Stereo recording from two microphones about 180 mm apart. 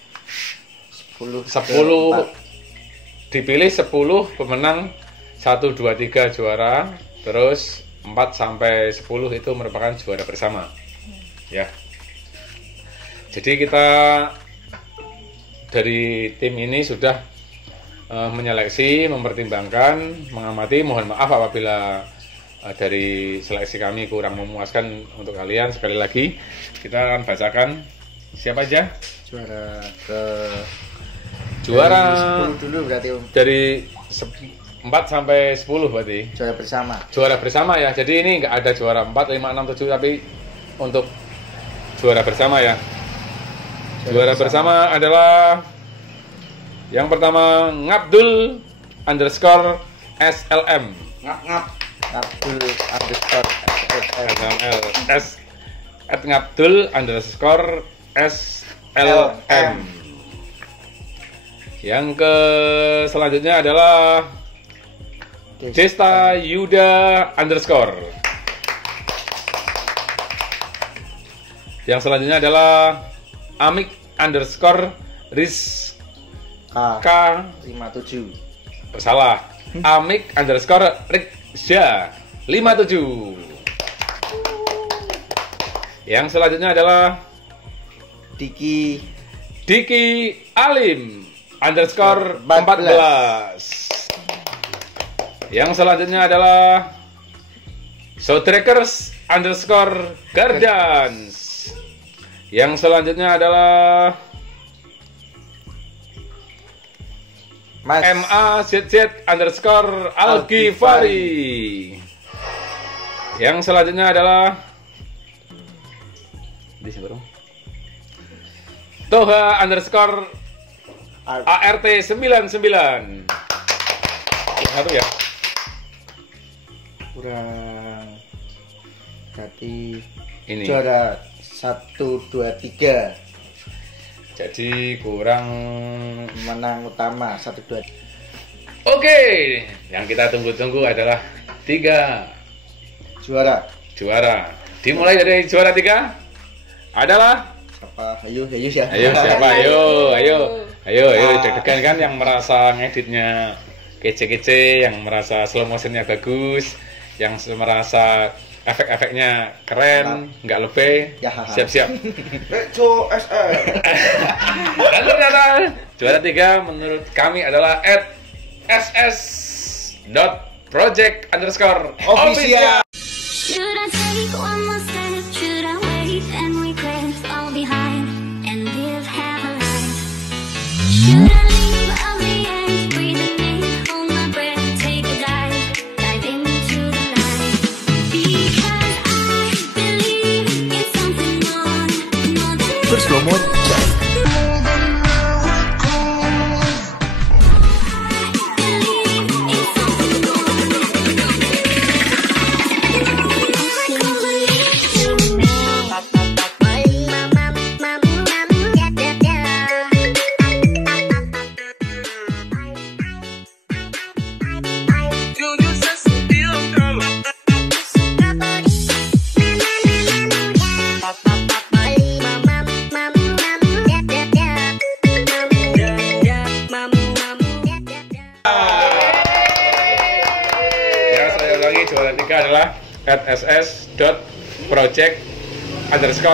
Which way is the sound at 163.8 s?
45° right (ahead or behind).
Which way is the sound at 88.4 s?
40° right (ahead or behind).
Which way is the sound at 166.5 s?
50° right (ahead or behind).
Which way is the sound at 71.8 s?
35° right (ahead or behind).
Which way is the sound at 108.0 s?
40° right (ahead or behind).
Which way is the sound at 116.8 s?
30° right (ahead or behind).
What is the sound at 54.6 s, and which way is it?
A man's voice, 35° right (ahead or behind).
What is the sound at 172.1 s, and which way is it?
Speech, 30° right (ahead or behind).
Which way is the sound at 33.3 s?
40° right (ahead or behind).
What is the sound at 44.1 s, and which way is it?
A man's voice, 30° right (ahead or behind).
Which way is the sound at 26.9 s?
45° right (ahead or behind).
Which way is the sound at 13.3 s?
40° right (ahead or behind).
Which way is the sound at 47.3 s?
35° right (ahead or behind).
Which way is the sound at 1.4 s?
30° right (ahead or behind).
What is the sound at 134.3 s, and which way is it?
Speech, 50° right (ahead or behind).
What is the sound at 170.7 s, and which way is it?
Speech, 45° right (ahead or behind).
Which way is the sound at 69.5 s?
45° left (ahead or behind).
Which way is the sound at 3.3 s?
35° right (ahead or behind).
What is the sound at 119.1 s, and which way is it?
A man's voice, 35° right (ahead or behind).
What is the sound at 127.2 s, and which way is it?
Speech, 40° right (ahead or behind).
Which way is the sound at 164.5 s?
30° right (ahead or behind).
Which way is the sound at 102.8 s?
35° right (ahead or behind).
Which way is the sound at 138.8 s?
45° right (ahead or behind).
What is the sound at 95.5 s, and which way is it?
Speech, 40° right (ahead or behind).